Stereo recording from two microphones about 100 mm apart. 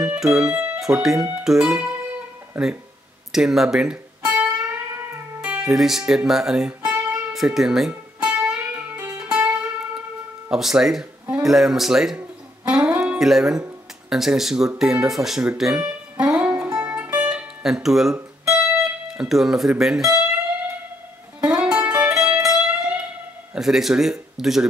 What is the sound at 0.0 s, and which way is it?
Music, 5° right (ahead or behind).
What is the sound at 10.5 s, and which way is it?
Speech, 5° right (ahead or behind).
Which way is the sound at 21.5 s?
10° right (ahead or behind).